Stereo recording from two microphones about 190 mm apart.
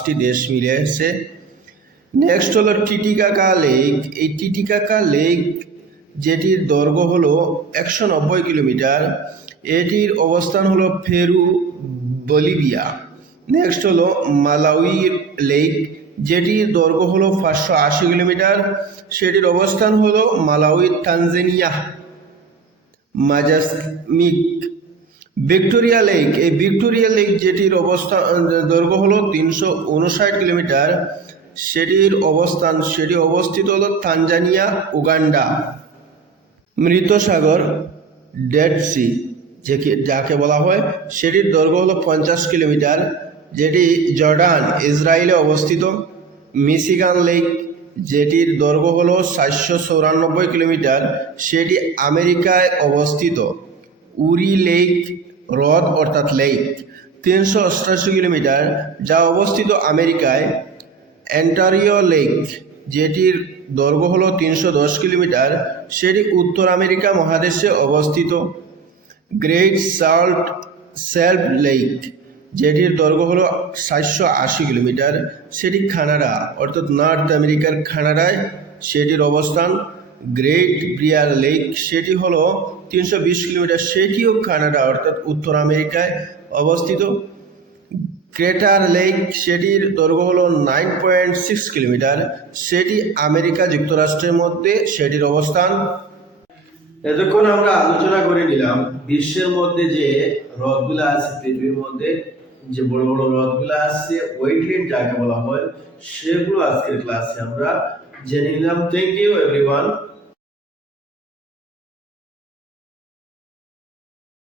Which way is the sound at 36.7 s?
45° right (ahead or behind).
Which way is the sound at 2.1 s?
45° right (ahead or behind).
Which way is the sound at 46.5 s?
45° right (ahead or behind).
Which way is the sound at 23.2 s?
50° right (ahead or behind).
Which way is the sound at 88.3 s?
50° right (ahead or behind).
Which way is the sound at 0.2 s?
45° right (ahead or behind).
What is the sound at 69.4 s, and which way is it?
A man's voice, 50° right (ahead or behind).